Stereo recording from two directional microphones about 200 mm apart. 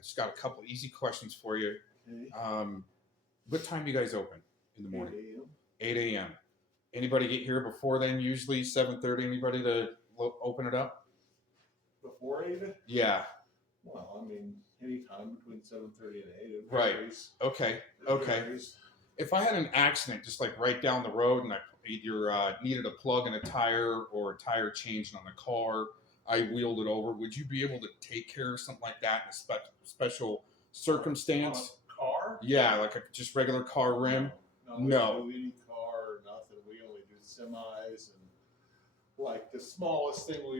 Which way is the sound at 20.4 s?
25° left (ahead or behind).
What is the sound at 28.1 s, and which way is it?
Speech, 30° left (ahead or behind).